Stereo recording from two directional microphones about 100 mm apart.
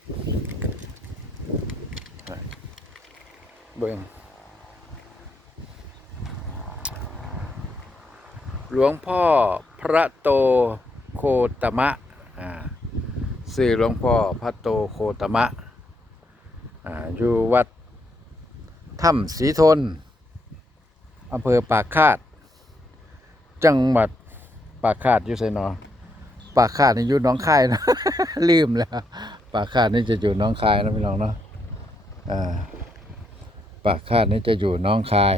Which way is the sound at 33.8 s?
70° right (ahead or behind).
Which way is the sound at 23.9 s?
15° right (ahead or behind).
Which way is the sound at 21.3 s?
25° right (ahead or behind).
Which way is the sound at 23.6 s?
25° right (ahead or behind).